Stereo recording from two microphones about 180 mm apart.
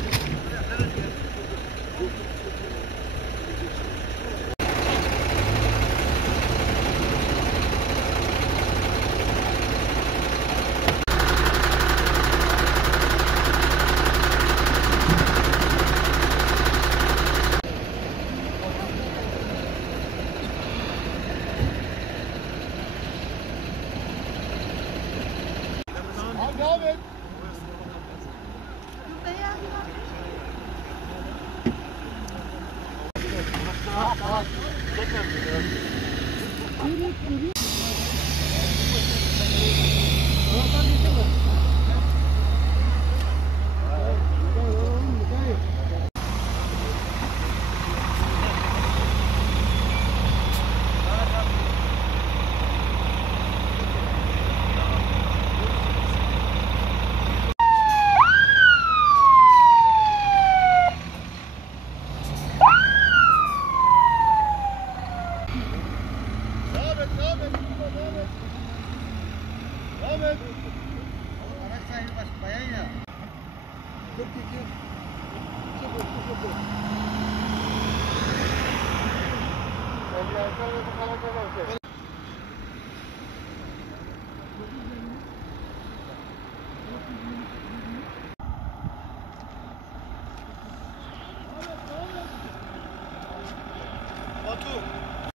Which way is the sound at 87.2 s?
70° left (ahead or behind).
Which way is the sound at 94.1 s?
40° left (ahead or behind).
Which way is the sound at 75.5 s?
20° right (ahead or behind).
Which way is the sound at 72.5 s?
65° right (ahead or behind).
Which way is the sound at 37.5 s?
50° right (ahead or behind).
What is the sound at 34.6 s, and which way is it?
Vehicle, 70° right (ahead or behind).